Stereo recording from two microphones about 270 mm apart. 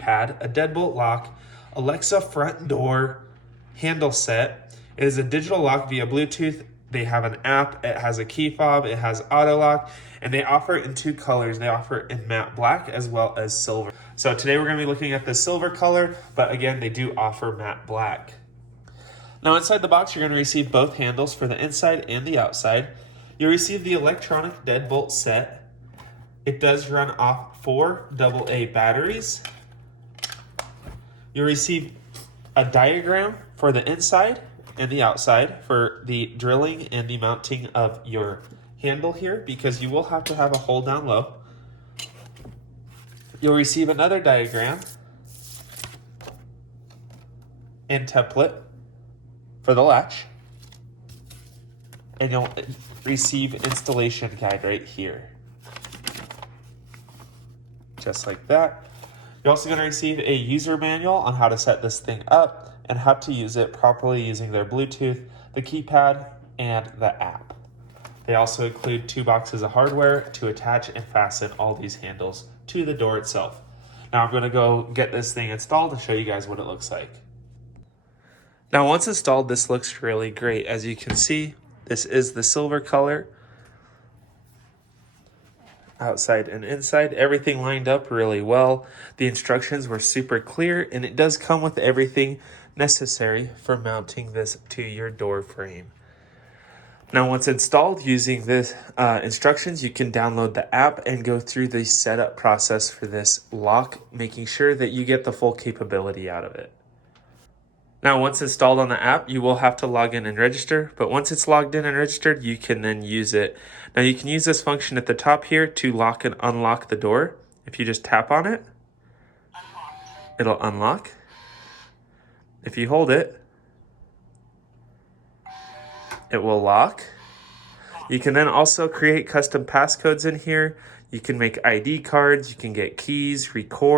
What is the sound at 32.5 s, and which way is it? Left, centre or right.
Speech, right.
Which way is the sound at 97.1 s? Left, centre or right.
Centre.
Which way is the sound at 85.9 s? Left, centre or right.
Centre.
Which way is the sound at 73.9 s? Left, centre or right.
Centre.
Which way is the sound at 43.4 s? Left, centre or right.
Right.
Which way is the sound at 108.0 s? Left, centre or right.
Centre.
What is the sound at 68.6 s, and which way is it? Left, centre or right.
Speech, right.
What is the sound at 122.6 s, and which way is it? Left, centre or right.
Speech, centre.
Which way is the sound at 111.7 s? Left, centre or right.
Centre.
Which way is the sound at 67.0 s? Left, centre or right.
Right.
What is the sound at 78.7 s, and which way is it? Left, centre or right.
Speech, centre.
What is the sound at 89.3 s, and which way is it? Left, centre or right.
Speech, centre.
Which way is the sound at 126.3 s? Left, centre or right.
Centre.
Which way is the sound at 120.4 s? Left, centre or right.
Centre.